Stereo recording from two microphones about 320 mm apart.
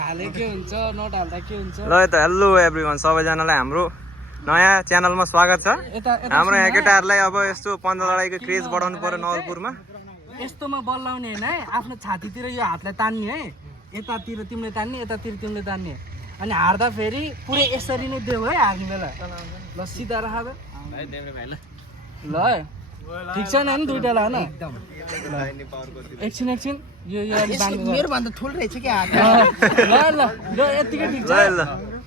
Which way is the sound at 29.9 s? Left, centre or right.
Right.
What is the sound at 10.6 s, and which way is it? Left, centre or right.
Speech, centre.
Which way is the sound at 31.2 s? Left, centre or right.
Centre.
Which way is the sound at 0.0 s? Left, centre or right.
Right.